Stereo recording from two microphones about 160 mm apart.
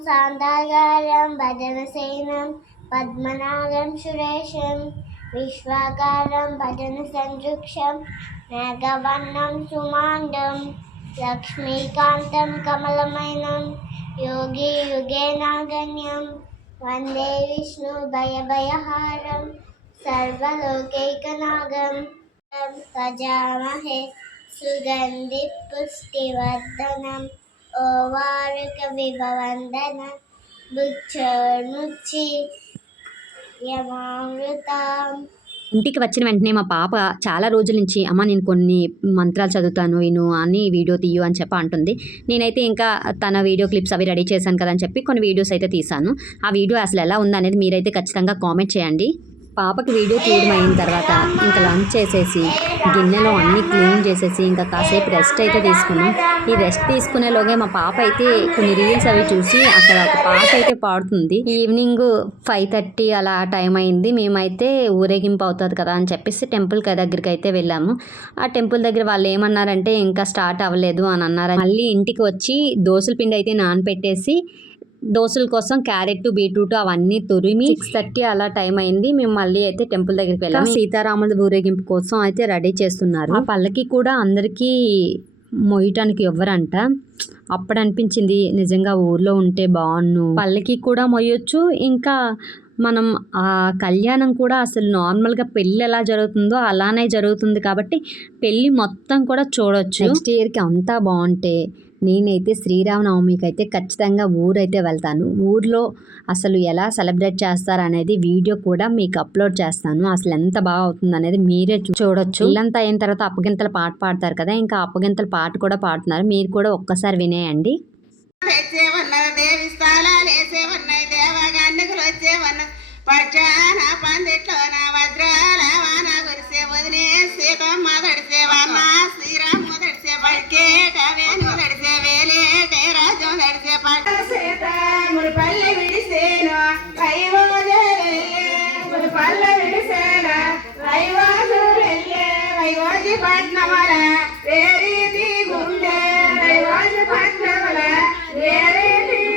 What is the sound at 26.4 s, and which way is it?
Child singing, 20° left (ahead or behind).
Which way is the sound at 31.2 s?
25° left (ahead or behind).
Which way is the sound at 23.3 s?
30° left (ahead or behind).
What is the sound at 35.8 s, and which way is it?
Speech, 10° right (ahead or behind).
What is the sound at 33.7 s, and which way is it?
Child singing, 20° left (ahead or behind).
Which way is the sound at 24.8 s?
15° left (ahead or behind).